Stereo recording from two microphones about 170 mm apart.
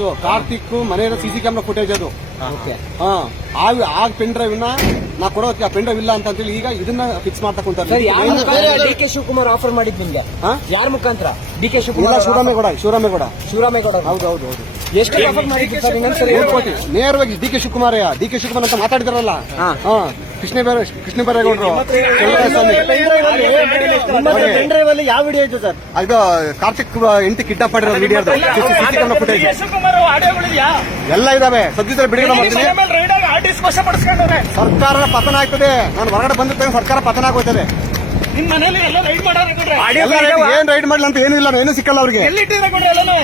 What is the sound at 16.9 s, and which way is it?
Speech, 5° right (ahead or behind).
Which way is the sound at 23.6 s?
70° right (ahead or behind).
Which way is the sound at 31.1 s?
10° right (ahead or behind).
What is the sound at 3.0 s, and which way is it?
Speech, 10° right (ahead or behind).